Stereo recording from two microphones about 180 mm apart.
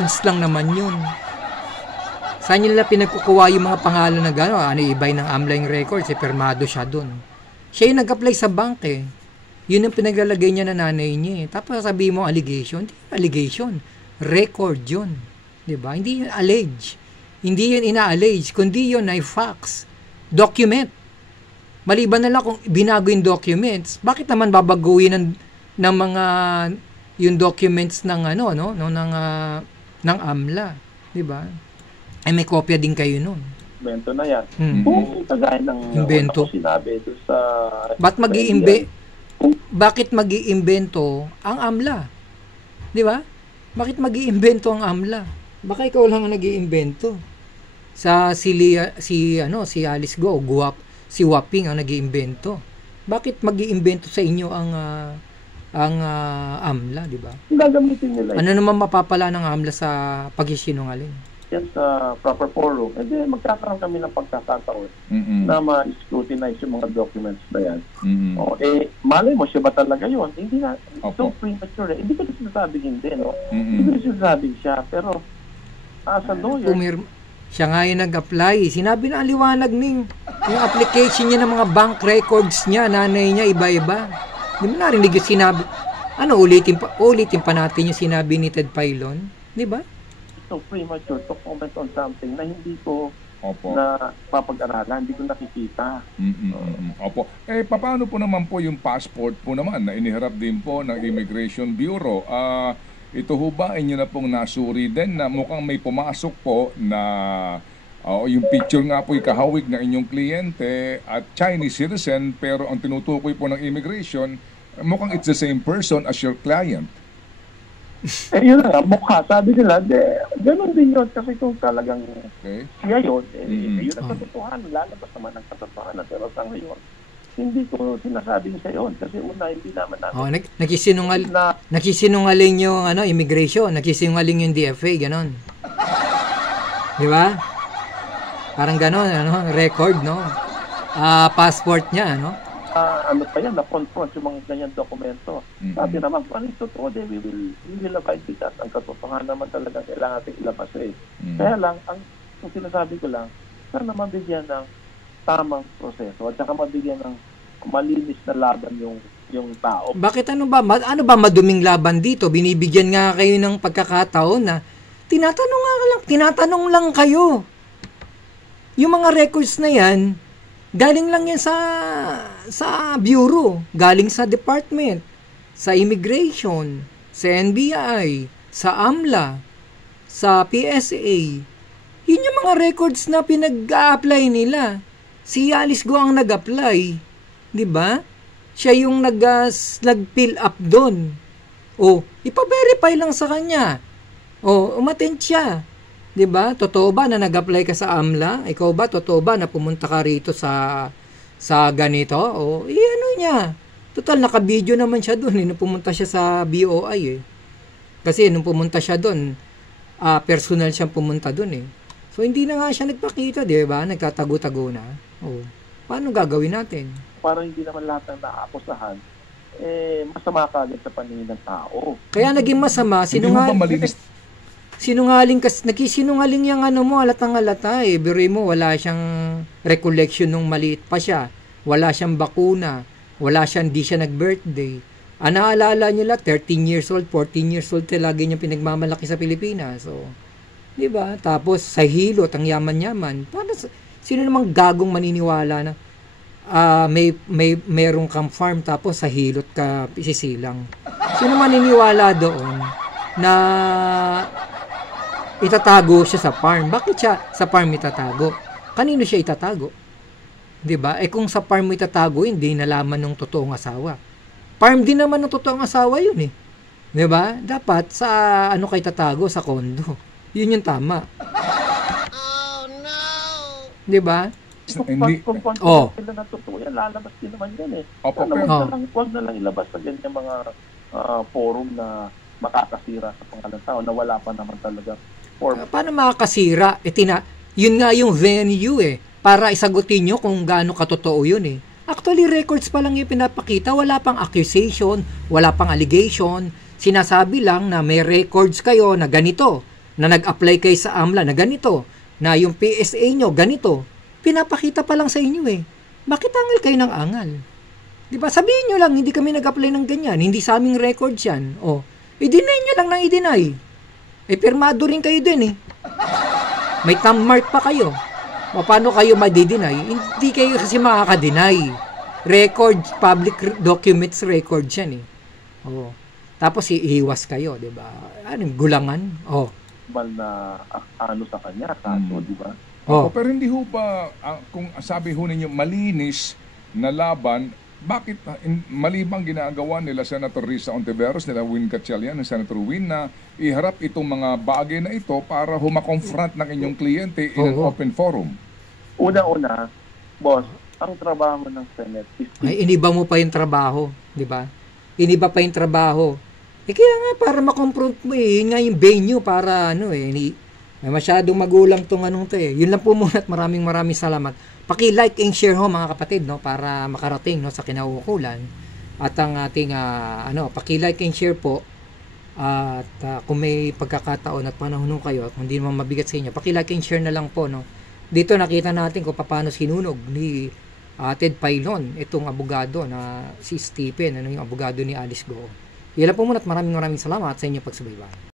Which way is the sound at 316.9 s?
15° left (ahead or behind).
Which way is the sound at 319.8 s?
20° left (ahead or behind).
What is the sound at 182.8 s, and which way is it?
Speech, 5° left (ahead or behind).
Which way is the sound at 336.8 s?
25° left (ahead or behind).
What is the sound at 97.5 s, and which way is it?
Speech, 20° left (ahead or behind).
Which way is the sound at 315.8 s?
25° left (ahead or behind).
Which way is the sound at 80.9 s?
5° left (ahead or behind).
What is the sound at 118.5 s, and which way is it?
Speech, 20° left (ahead or behind).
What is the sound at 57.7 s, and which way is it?
Speech, 25° left (ahead or behind).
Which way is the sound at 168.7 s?
10° left (ahead or behind).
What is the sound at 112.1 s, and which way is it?
A man's voice, 30° left (ahead or behind).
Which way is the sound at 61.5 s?
30° left (ahead or behind).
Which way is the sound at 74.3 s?
30° left (ahead or behind).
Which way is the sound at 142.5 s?
25° left (ahead or behind).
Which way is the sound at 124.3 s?
30° left (ahead or behind).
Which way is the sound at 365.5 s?
15° left (ahead or behind).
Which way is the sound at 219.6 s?
20° left (ahead or behind).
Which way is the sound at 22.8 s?
5° left (ahead or behind).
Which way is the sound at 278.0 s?
25° left (ahead or behind).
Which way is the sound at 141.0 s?
5° left (ahead or behind).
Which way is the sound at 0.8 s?
25° left (ahead or behind).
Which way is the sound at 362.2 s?
15° left (ahead or behind).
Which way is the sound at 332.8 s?
15° left (ahead or behind).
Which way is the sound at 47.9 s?
10° left (ahead or behind).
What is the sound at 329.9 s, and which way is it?
Speech, 30° left (ahead or behind).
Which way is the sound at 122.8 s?
20° left (ahead or behind).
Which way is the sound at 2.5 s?
10° left (ahead or behind).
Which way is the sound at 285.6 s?
10° left (ahead or behind).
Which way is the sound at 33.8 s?
35° left (ahead or behind).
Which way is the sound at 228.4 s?
10° left (ahead or behind).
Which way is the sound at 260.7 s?
10° left (ahead or behind).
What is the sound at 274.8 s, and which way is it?
Speech, 25° left (ahead or behind).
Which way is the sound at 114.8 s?
25° left (ahead or behind).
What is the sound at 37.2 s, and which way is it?
Speech, 30° left (ahead or behind).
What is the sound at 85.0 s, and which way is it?
Speech, 25° left (ahead or behind).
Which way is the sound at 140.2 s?
25° left (ahead or behind).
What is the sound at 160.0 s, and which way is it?
A man's voice, 5° left (ahead or behind).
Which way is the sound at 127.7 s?
30° left (ahead or behind).